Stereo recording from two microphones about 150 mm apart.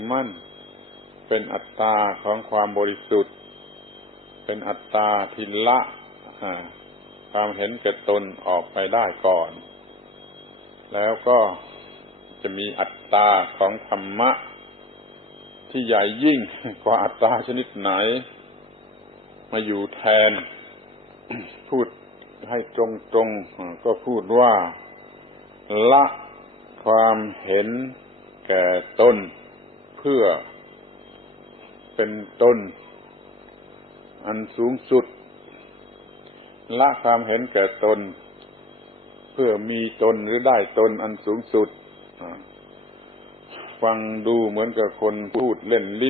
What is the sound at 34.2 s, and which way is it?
A man's voice, 35° right (ahead or behind).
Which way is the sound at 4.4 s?
40° right (ahead or behind).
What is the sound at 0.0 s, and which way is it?
A man's voice, 35° right (ahead or behind).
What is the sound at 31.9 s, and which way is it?
A man's voice, 35° right (ahead or behind).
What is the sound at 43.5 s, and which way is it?
A man's voice, 40° right (ahead or behind).